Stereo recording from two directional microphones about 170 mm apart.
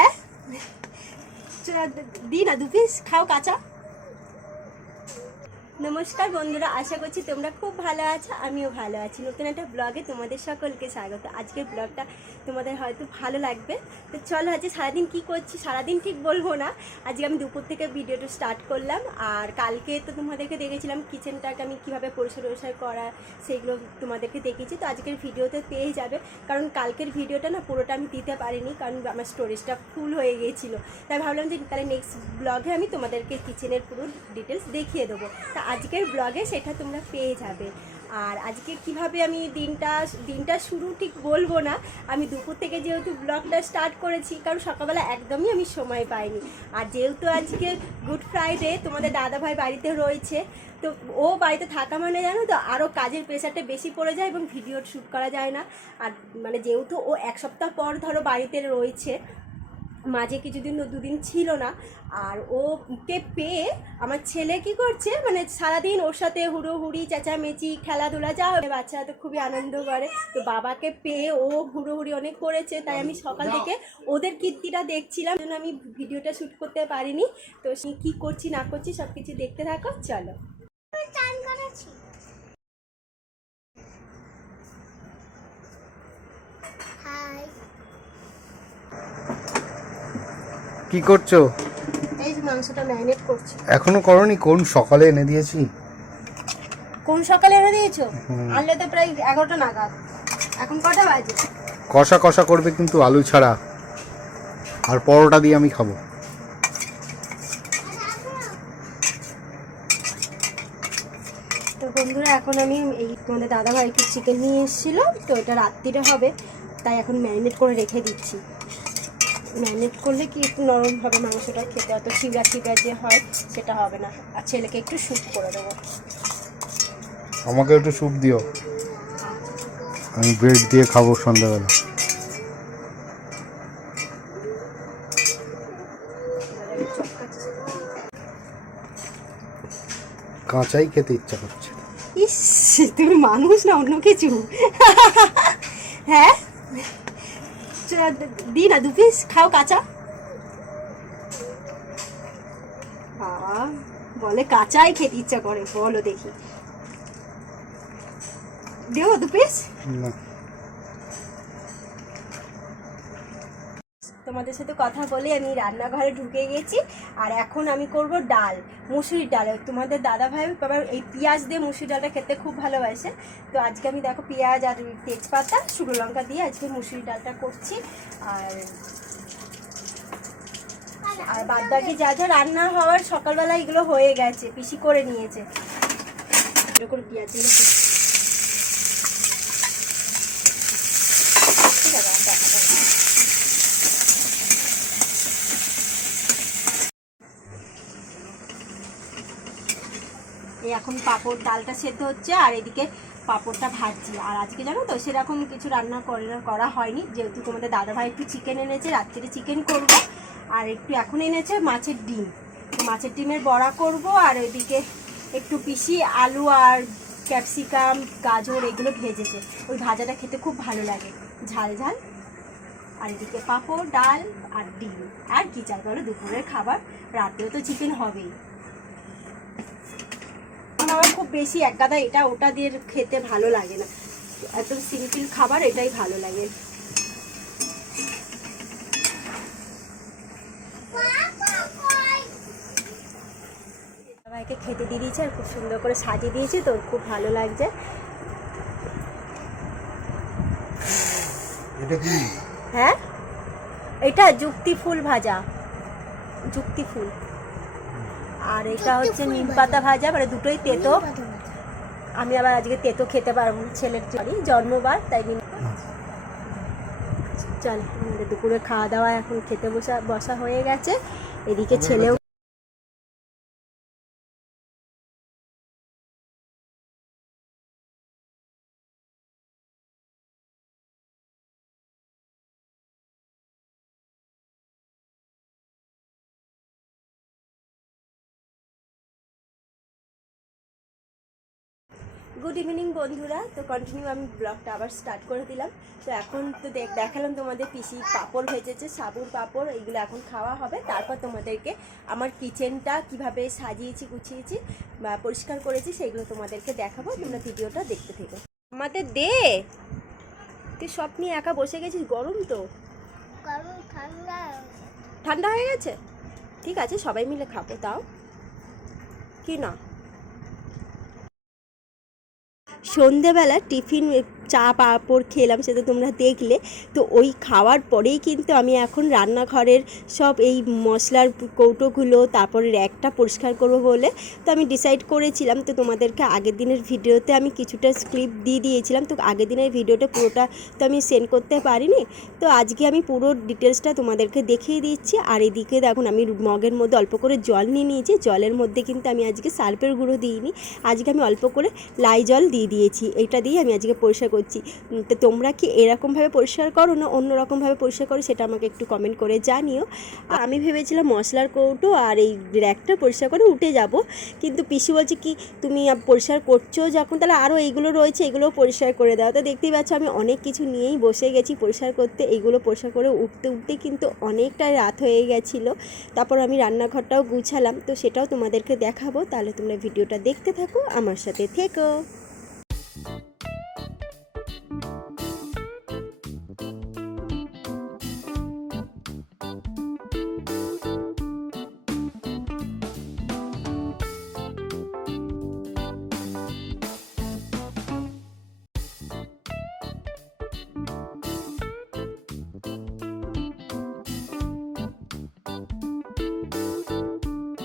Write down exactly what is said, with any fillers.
দিই না দু পিস খাও কাঁচা। নমস্কার বন্ধুরা, আশা করছি তোমরা খুব ভালো আছো, আমিও ভালো আছি। নতুন একটা ব্লগে তোমাদের সকলকে স্বাগত। আজকের ব্লগটা তোমাদের হয়তো ভালো লাগবে। তো চলো আজকে সারাদিন কি করছি, সারাদিন ঠিক বলবো না, আজকে আমি দুপুর থেকে ভিডিওটা স্টার্ট করলাম। আর কালকে তো তোমাদেরকে দেখেছিলাম কিচেনটাকে আমি কীভাবে পরিষ্কার পরিষ্কার করা, সেইগুলো তোমাদেরকে দেখেছি। তো আজকের ভিডিওতে পেয়ে যাবে, কারণ কালকের ভিডিওটা না পুরোটা আমি দিতে পারিনি, কারণ আমার স্টোরেজটা ফুল হয়ে গিয়েছিলো। তাই ভাবলাম যে তাহলে নেক্সট ব্লগে আমি তোমাদেরকে কিচেনের পুরো ডিটেলস দেখিয়ে দেবো। তা আজকের ব্লগে সেটা তোমরা পেয়ে যাবে। আর আজকে কিভাবে আমি দিনটা দিনটা শুরু ঠিক বলবো না, আমি দুপুর থেকে যেহেতু ব্লগটা স্টার্ট করেছি, কারণ সকালবেলা একদমই আমি সময় পাইনি। আর যেহেতু আজকে গুড ফ্রাইডে, তোমাদের দাদাভাই বাড়িতে রয়েছে, তো ও বাড়িতে থাকা মানে জানো তো আরও কাজের প্রেশারটা বেশি পড়ে যায় এবং ভিডিও শ্যুট করা যায় না। আর মানে যেহেতু ও এক সপ্তাহ পর ধরো বাড়িতে রয়েছে, মাঝে কিছুদিন দুদিন ছিল না, আর ওকে পেয়ে আমার ছেলে কি করছে, মানে সারাদিন ওর সাথে হুড়োহুড়ি চেঁচামেচি খেলাধুলা যা হবে, বাচ্চারা তো খুবই আনন্দ করে। তো বাবাকে পেয়ে ও হুড়োহুড়ি অনেক করেছে, তাই আমি সকাল থেকে ওদের কীর্তিটা দেখছিলাম, জন্য আমি ভিডিওটা শ্যুট করতে পারিনি। তো সে কী করছি না করছি সব কিছু দেখতে থাকো, চলো। কি করছো? এই যে মাংসটা ম্যারিনেট করছি। এখনো করনি? কোন সকালে এনে দিয়েছি। কোন সকালে এনে দিয়েছো? আনলে তো প্রায় এগারোটা নাগাদ। এখন কটা বাজে? কষা কষা করবে কিন্তু আলু ছাড়া, আর পরোটা দিয়ে আমি খাবো। তো বন্ধুরা, এখন আমি এই তোমাদের দাদাভাই একটু চিকেন নিয়ে এসেছিল, তো এটা রাত্রিরে হবে, তাই এখন ম্যারিনেট করে রেখে দিচ্ছি। ম্যারিনেট করলে কি একটু নরম হবে মাংসটা, খেতে অত ছিগা ছিগা যে হয় সেটা হবে না। আর ছেলেকে একটু স্যুপ করে দেবো। আমাকে একটু স্যুপ দিও, আমি ব্রেড দিয়ে খাবো সন্ধ্যাবেলা। কাঁচাই খেতে ইচ্ছা করছে। ইস, তুমি মানুষ না অন্য কিছু। হ্যাঁ দি না দু পিস খাও কাঁচা। বাবা বলে কাঁচাই খেতে ইচ্ছা করে, বলো দেখি দেও দু পিস। তোমাদের সাথে কথা বলে আমি রান্নাঘরে ঢুকে গেছি। আর এখন আমি করব ডাল, মুসুরির ডাল। তোমাদের দাদাভাই আবার এই পেঁয়াজ দিয়ে মুসুরির ডালটা খেতে খুব ভালোবাসে। তো আজকে আমি দেখো পেঁয়াজ আর তেজপাতা শুকনো লঙ্কা দিয়ে আজকে মুসুরির ডালটা করছি। আর আর বাদ বাকি যা যা রান্না হওয়ার সকালবেলা এগুলো হয়ে গেছে, পিসি করে নিয়েছে। এরকম পেঁয়াজ ঠিক আছে। এখন পাঁপড় ডালটা সেদ্ধ হচ্ছে, আর এদিকে পাঁপড়টা ভাজছি। আর আজকে জানো তো সেরকম কিছু রান্না করা হয়নি, যেহেতু তোমাদের দাদাভাই একটু চিকেন এনেছে, রাত্রিরে চিকেন করব। আর একটু এখন এনেছে মাছের ডিম, মাছের ডিমের বড়া করব। আর ওইদিকে একটু পিসি আলু আর ক্যাপসিকাম গাজর এগুলো ভেজেছে, ওই ভাজাটা খেতে খুব ভালো লাগে, ঝাল ঝাল। আর এদিকে পাঁপড়, ডাল আর ডিম। আর কি চাই বলো, দুপুরের খাবার, রাতেও তো চিকেন হবেই। আমার খুব বেশি এক গাদা এটা ওটা দিয়ে খেতে ভালো লাগে না, একদম সিম্পল খাবার এটাই ভালো লাগে। সবাইকে খেতে দিয়ে দিয়েছে আর খুব সুন্দর করে সাজিয়ে দিয়েছে, তো খুব ভালো লাগছে। এটা কি? হ্যাঁ, এটা যুক্তি ফুল ভাজা, যুক্তি ফুল। আর এটা হচ্ছে নিম পাতা ভাজা, মানে দুটোই তেতো। আমি আবার আজকে তেতো খেতে পারবো না, ছেলের জন্মবার, তাই নিম। চল আমাদের দুপুরে খাওয়া দাওয়া এখন খেতে বসা বসা হয়ে গেছে। এদিকে ছেলেও গুড ইভিনিং বন্ধুরা। তো কন্টিনিউ আমি ব্লগটা আবার স্টার্ট করে দিলাম। তো এখন তো দেখালাম তোমাদের পিসি পাঁপড় ভেজেছে, সাবুর পাঁপড়, এইগুলো এখন খাওয়া হবে। তারপর তোমাদেরকে আমার কিচেনটা কিভাবে সাজিয়েছি, গুছিয়েছি বা পরিষ্কার করেছি সেগুলো তোমাদেরকে দেখাবো, তোমরা ভিডিওটা দেখতে থেকো। আমাদের দে, তুই সব নিয়ে একা বসে গেছিস, গরম তো, ঠান্ডা ঠান্ডা হয়ে গেছে। ঠিক আছে, সবাই মিলে খাবো, তাও কি না। সন্ধেবেলা টিফিন চা পাঁপড় খেলাম, সেটা তোমরা দেখলে। তো ওই খাওয়ার পরেই কিন্তু আমি এখন রান্নাঘরের সব এই মশলার কৌটোগুলো তারপরে র্যাকটা পরিষ্কার করব বলে তো আমি ডিসাইড করেছিলাম। তো তোমাদেরকে আগের দিনের ভিডিওতে আমি কিছুটা ক্লিপ দিয়ে দিয়েছিলাম, তো আগের দিনের ভিডিওটা পুরোটা তো আমি সেন্ড করতে পারিনি। তো আজকে আমি পুরো ডিটেলসটা তোমাদেরকে দেখিয়ে দিচ্ছি। আর এদিকে দেখুন আমি মগের মধ্যে অল্প করে জল নিয়ে নিয়েছি। জলের মধ্যে কিন্তু আমি আজকে সার্ফের গুঁড়ো দিইনি, আজকে আমি অল্প করে লাইজল দিয়ে দিয়েছি। এটা দিয়ে আমি আজকে পরিষ্কার করছি। তো তোমরা কি এরকমভাবে পরিষ্কার করো না অন্য রকমভাবে পরিষ্কার করো, সেটা আমাকে একটু কমেন্ট করে জানিও। আমি ভেবেছিলাম মশলার কৌটো আর এই র্যাকটা পরিষ্কার করে উঠে যাব, কিন্তু পিসি বলছে কি তুমি পরিষ্কার করছো যখন, তাহলে আরও এইগুলো রয়েছে এগুলোও পরিষ্কার করে দাও। তো দেখতেই পাচ্ছ আমি অনেক কিছু নিয়েই বসে গেছি পরিষ্কার করতে। এইগুলো পরিষ্কার করে উঠতে উঠতে কিন্তু অনেকটাই রাত হয়ে গেছিলো। তারপর আমি রান্নাঘরটাও গুছালাম, তো সেটাও তোমাদেরকে দেখাবো। তাহলে তোমরা ভিডিওটা দেখতে থাকো, আমার সাথে থেকো।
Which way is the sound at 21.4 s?
15° right (ahead or behind).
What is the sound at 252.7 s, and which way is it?
Speech, 15° left (ahead or behind).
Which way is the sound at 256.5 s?
10° left (ahead or behind).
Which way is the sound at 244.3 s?
15° left (ahead or behind).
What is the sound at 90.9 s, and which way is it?
Speech, centre (ahead or behind).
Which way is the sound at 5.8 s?
10° right (ahead or behind).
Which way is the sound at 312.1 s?
5° right (ahead or behind).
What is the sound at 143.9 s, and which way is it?
A woman's voice, 50° right (ahead or behind).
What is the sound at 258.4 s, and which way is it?
A woman's voice, 15° left (ahead or behind).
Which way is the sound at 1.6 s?
55° right (ahead or behind).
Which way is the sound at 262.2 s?
15° left (ahead or behind).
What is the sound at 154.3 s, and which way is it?
A woman's voice, 45° right (ahead or behind).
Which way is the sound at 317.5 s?
10° right (ahead or behind).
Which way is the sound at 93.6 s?
Centre (ahead or behind).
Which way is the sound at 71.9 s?
20° right (ahead or behind).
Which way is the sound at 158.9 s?
55° right (ahead or behind).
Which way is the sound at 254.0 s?
15° left (ahead or behind).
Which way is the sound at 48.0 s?
15° right (ahead or behind).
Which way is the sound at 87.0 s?
10° right (ahead or behind).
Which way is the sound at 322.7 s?
45° left (ahead or behind).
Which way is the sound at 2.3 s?
45° right (ahead or behind).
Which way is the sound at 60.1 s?
20° right (ahead or behind).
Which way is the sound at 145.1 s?
50° right (ahead or behind).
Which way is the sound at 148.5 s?
45° right (ahead or behind).